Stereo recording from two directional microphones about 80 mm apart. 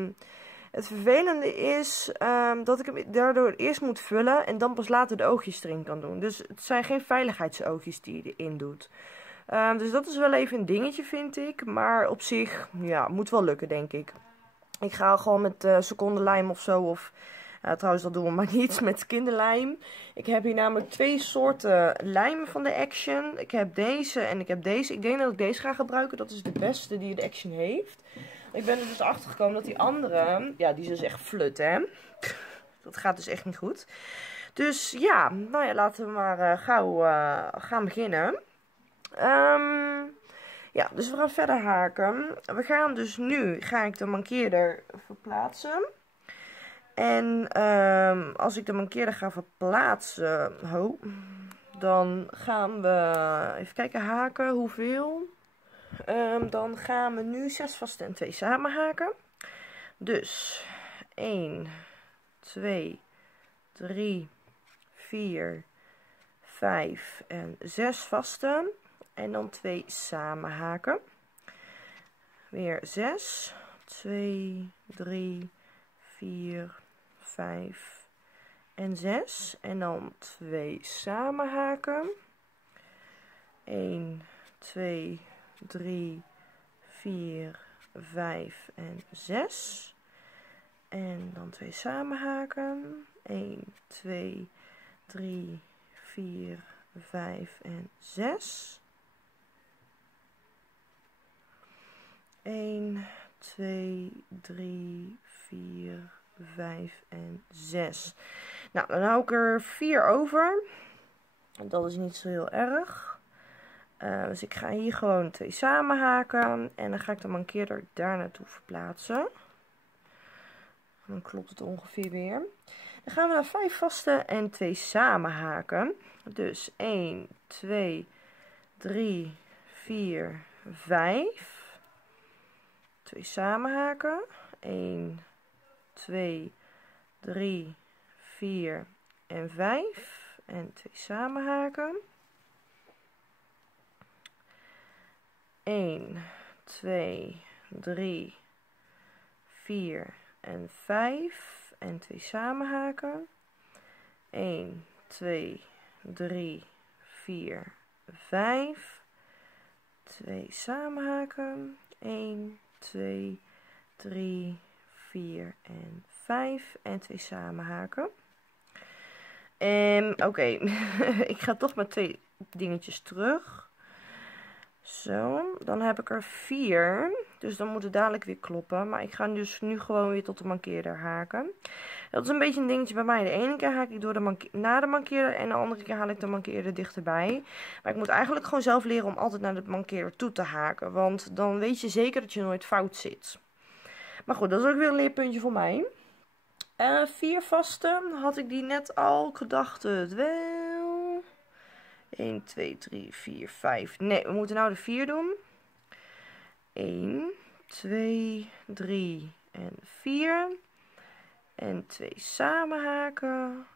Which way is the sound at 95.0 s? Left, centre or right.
Right.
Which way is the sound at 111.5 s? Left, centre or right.
Right.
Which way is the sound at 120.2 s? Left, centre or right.
Centre.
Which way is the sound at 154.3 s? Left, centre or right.
Right.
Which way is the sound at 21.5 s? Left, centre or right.
Right.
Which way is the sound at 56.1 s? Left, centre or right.
Right.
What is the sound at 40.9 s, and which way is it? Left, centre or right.
Speech, right.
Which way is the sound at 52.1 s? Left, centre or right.
Right.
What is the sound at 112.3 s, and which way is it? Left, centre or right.
Speech, right.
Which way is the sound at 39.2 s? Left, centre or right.
Right.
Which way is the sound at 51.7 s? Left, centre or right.
Right.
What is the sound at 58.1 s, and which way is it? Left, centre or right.
Speech, centre.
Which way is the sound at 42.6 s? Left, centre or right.
Centre.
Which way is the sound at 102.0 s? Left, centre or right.
Right.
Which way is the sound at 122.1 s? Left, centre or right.
Right.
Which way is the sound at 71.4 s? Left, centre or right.
Right.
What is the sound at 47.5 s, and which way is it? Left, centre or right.
Speech, right.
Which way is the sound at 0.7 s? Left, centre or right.
Right.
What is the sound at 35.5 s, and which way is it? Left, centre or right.
Speech, right.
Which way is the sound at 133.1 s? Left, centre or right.
Right.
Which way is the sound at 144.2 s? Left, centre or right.
Centre.